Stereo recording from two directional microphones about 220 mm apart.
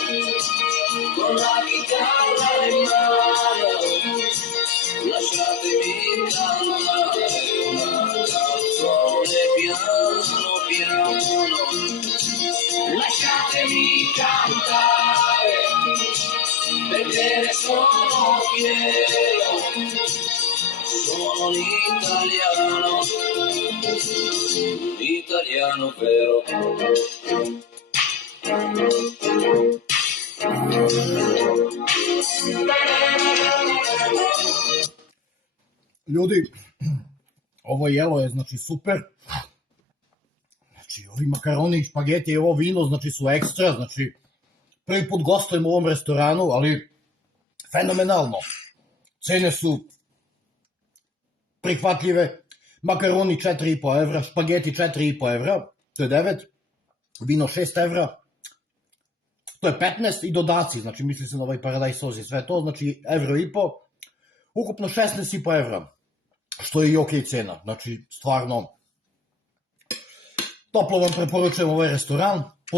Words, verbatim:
Kung lagi ikaw ay mahal, lasciatemi cantare una canzone piano piano. Lasciatemi cantare, perché ne sono fiero, sono un italiano, un italiano vero. Ljudi, ovo jelo je znači super, znači ovi makaroni, špageti i ovo vino znači su ekstra, znači prvi put gostujem u ovom restoranu, ali fenomenalno, cene su prihvatljive, makaroni četiri i po evra, špageti četiri i po evra, to je devet, vino šest evra, to je petnaest i dodaci, znači misli se na ovaj paradajz sos i sve to, znači evro i po, ukupno šesnaest i po evra, što je i okej cena, znači stvarno toplo vam preporučujem ovaj restoran.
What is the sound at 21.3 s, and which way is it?
Music, 35° left (ahead or behind).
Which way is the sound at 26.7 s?
35° left (ahead or behind).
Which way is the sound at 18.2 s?
35° left (ahead or behind).